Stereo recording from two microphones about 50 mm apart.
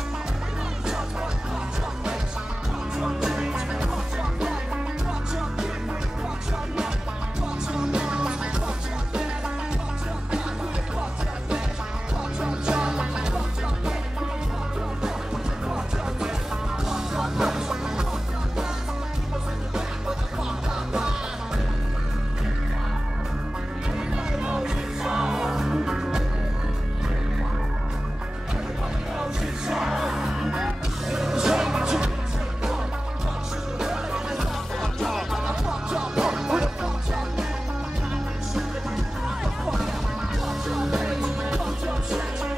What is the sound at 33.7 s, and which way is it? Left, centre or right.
Music, centre.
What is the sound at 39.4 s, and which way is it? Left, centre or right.
Music, centre.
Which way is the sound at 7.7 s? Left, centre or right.
Centre.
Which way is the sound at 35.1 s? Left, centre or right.
Centre.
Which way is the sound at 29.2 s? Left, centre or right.
Centre.